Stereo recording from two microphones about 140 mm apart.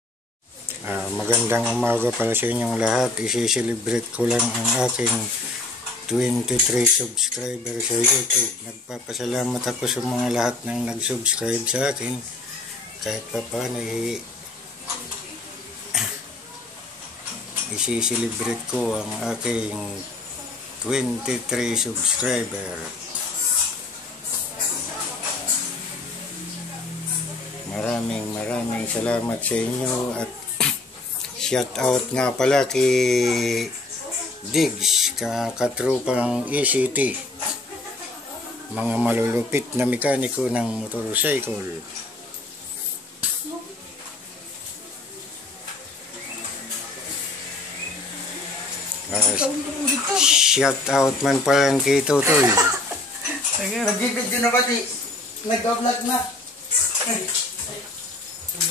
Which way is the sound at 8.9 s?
5° right (ahead or behind).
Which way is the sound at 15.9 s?
5° right (ahead or behind).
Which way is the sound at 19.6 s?
5° right (ahead or behind).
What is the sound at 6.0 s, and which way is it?
Speech, centre (ahead or behind).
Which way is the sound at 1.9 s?
15° right (ahead or behind).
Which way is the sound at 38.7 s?
10° right (ahead or behind).